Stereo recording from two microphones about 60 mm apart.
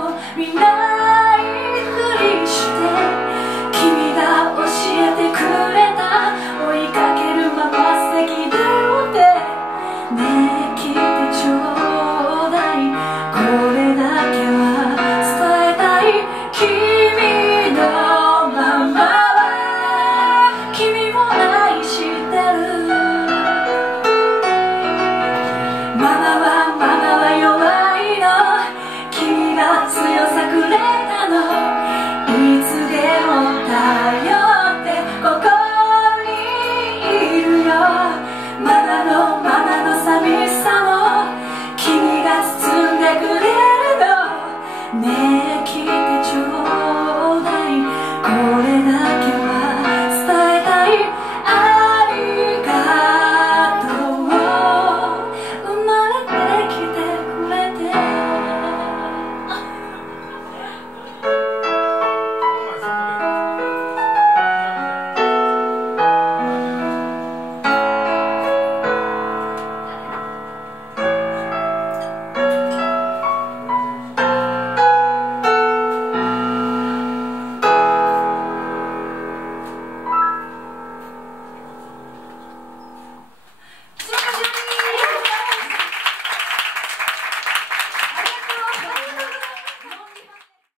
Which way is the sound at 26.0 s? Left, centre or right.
Centre.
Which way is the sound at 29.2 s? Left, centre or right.
Centre.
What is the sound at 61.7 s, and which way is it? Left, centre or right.
Music, centre.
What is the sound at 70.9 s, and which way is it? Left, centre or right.
Music, centre.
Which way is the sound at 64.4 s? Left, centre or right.
Centre.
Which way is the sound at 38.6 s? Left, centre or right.
Centre.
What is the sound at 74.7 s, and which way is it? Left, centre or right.
Music, centre.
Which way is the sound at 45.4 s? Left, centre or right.
Centre.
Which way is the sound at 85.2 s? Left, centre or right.
Centre.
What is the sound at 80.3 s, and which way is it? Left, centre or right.
Music, centre.